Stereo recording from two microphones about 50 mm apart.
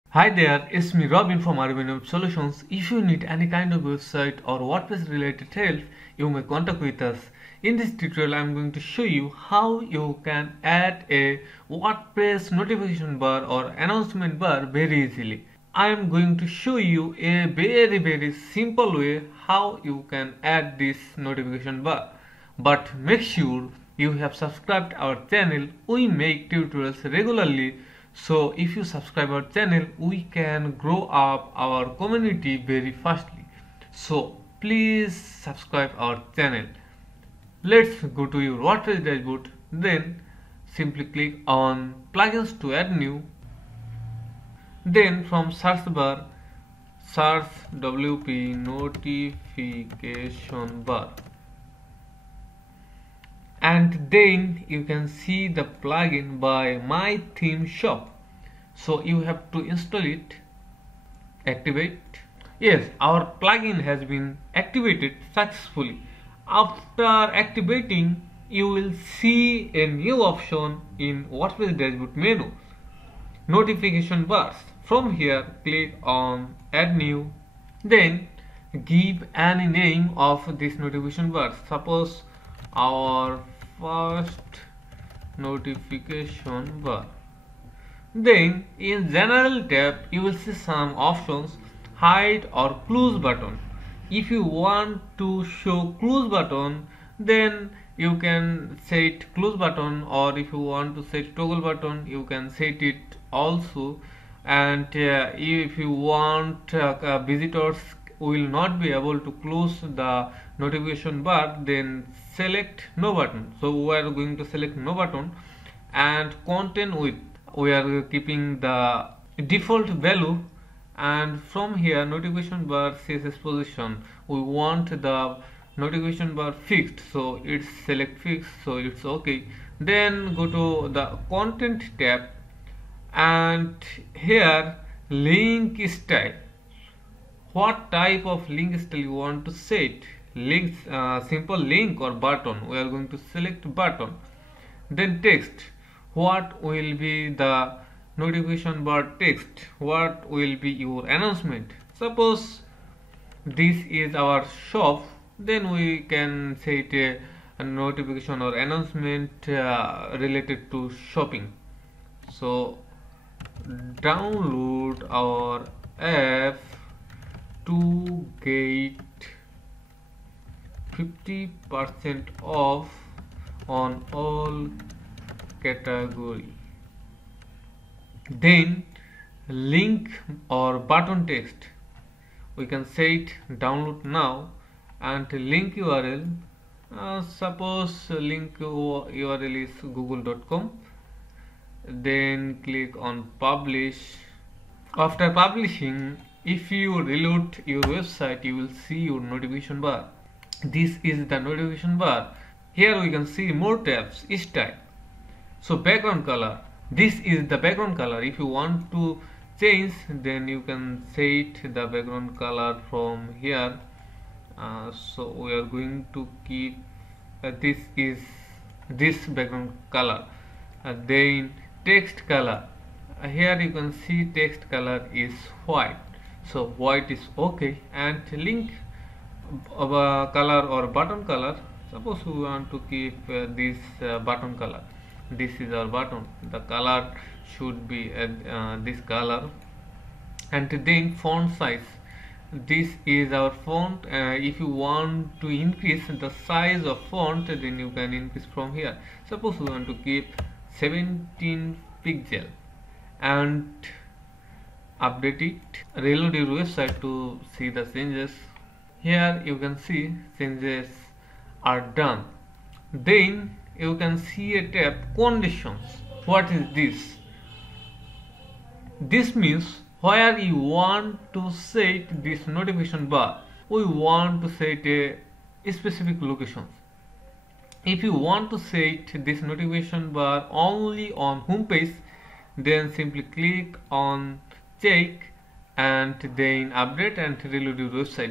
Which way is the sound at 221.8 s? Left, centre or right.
Centre.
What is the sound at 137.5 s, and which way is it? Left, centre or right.
Speech, centre.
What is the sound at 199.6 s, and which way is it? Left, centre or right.
Speech, centre.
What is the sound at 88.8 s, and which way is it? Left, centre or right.
Speech, centre.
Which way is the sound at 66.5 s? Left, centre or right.
Right.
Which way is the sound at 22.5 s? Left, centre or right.
Centre.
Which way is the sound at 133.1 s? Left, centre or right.
Centre.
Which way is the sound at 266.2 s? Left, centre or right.
Centre.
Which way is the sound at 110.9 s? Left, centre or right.
Centre.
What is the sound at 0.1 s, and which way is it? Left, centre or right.
Speech, centre.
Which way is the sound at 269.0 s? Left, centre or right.
Centre.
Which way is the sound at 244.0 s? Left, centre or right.
Centre.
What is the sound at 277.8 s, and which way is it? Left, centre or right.
Speech, centre.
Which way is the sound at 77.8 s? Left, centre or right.
Centre.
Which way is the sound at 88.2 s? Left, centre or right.
Centre.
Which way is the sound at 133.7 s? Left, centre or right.
Centre.